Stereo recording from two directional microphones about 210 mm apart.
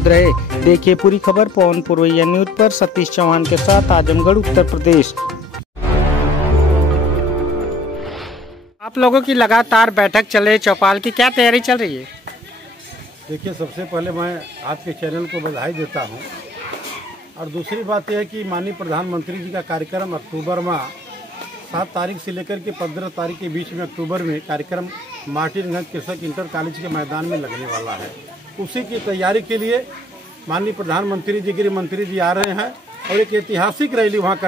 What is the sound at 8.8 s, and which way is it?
Speech, centre (ahead or behind).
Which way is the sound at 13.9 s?
15° right (ahead or behind).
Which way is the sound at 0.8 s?
35° left (ahead or behind).